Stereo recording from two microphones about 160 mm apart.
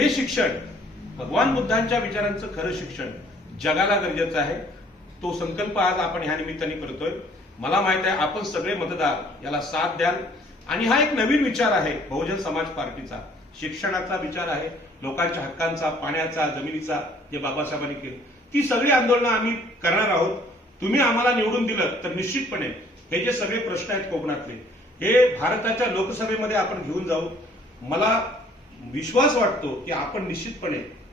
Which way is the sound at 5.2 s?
5° left (ahead or behind).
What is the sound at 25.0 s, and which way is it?
A man's voice, 15° left (ahead or behind).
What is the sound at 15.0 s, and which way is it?
A man's voice, 15° left (ahead or behind).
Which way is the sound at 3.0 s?
10° left (ahead or behind).